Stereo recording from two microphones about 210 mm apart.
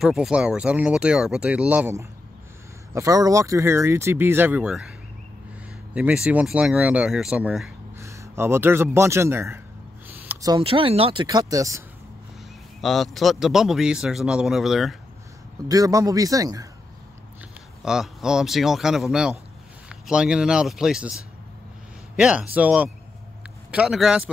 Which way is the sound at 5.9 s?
5° right (ahead or behind).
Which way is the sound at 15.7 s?
15° right (ahead or behind).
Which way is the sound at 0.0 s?
5° right (ahead or behind).